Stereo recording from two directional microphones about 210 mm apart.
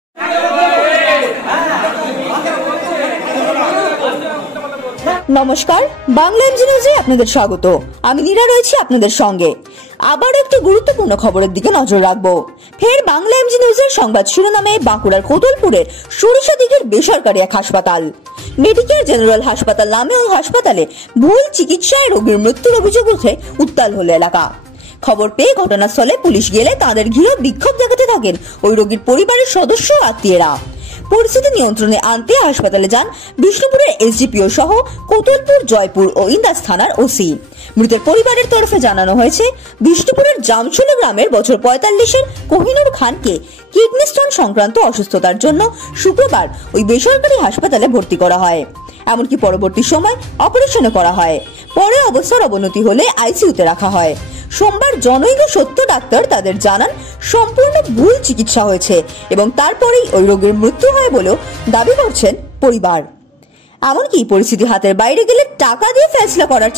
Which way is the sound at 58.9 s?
30° left (ahead or behind).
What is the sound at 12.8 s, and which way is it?
A woman's voice, 30° left (ahead or behind).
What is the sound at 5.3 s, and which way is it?
A woman's voice, 30° left (ahead or behind).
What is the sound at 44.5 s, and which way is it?
Speech, 30° left (ahead or behind).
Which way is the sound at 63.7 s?
25° left (ahead or behind).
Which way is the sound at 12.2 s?
10° left (ahead or behind).